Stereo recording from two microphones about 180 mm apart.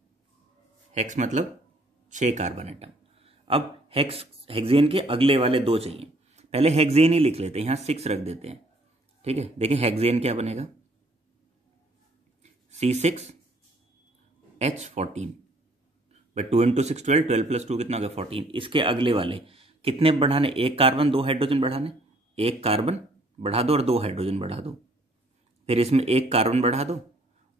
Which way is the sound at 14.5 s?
40° right (ahead or behind).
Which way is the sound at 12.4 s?
40° right (ahead or behind).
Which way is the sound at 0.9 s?
40° right (ahead or behind).